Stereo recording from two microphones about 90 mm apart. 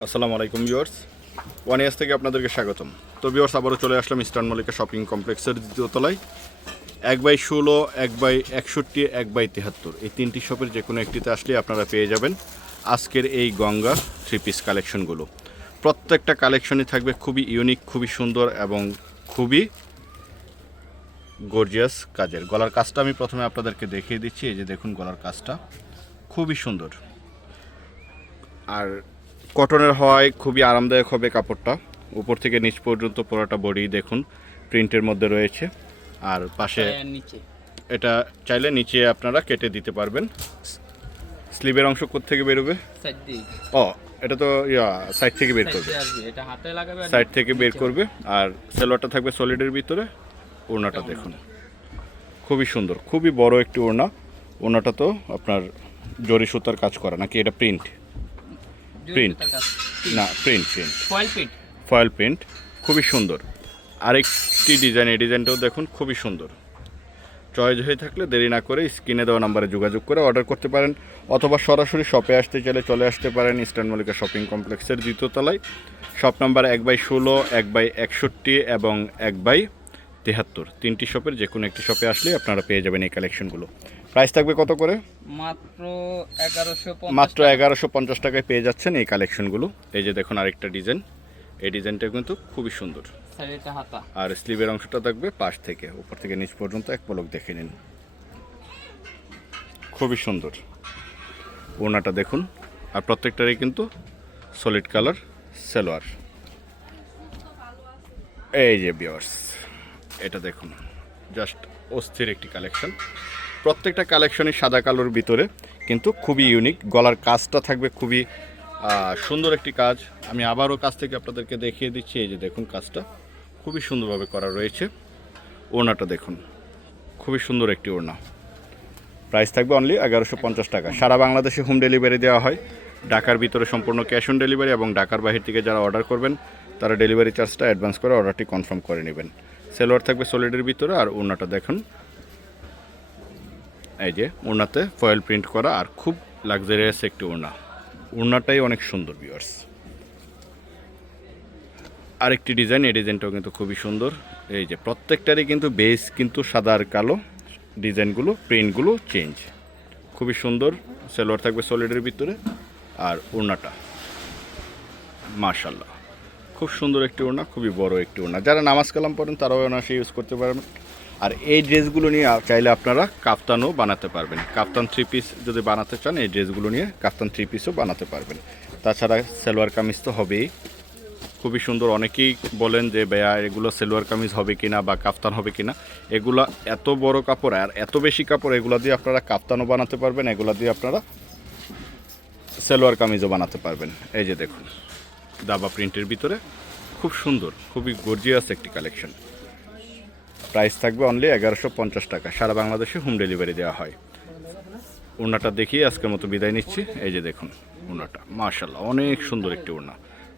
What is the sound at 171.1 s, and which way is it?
Speech, 15° left (ahead or behind).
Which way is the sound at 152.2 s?
25° left (ahead or behind).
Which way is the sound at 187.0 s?
15° left (ahead or behind).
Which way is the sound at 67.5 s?
15° left (ahead or behind).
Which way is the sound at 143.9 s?
25° left (ahead or behind).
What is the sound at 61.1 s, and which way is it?
Speech, 5° left (ahead or behind).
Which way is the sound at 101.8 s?
25° left (ahead or behind).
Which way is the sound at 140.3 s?
15° left (ahead or behind).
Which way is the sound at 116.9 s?
25° left (ahead or behind).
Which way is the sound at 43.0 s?
15° left (ahead or behind).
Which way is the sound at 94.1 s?
15° left (ahead or behind).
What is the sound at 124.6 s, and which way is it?
Speech, 20° left (ahead or behind).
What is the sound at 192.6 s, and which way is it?
Speech, 20° left (ahead or behind).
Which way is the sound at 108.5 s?
20° left (ahead or behind).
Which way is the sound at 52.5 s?
15° left (ahead or behind).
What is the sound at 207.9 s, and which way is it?
Speech, 15° left (ahead or behind).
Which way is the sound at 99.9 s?
15° left (ahead or behind).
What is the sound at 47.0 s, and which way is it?
Speech, 20° left (ahead or behind).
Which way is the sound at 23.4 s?
10° left (ahead or behind).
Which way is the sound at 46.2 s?
10° left (ahead or behind).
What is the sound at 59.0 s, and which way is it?
Speech, 20° left (ahead or behind).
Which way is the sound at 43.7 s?
30° left (ahead or behind).